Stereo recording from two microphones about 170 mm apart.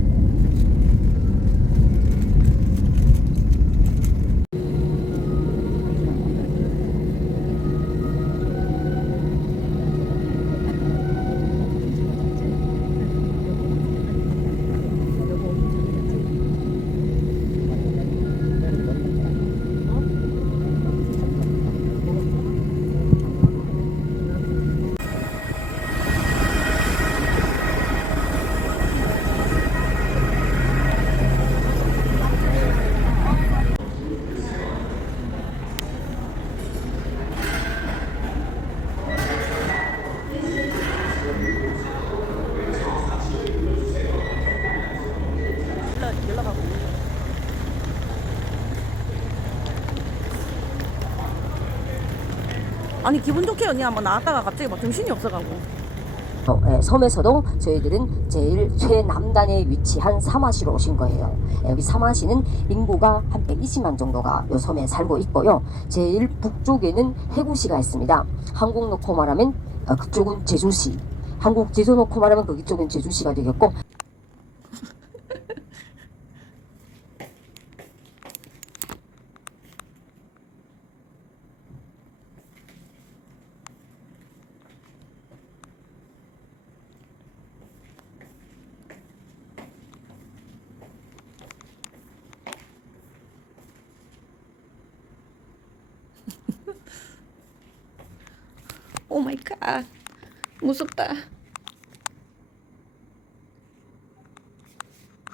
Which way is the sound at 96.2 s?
25° right (ahead or behind).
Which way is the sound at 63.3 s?
30° left (ahead or behind).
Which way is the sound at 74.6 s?
15° right (ahead or behind).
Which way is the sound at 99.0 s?
10° right (ahead or behind).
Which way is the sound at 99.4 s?
5° right (ahead or behind).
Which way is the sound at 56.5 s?
15° left (ahead or behind).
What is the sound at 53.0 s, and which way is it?
Speech, 15° right (ahead or behind).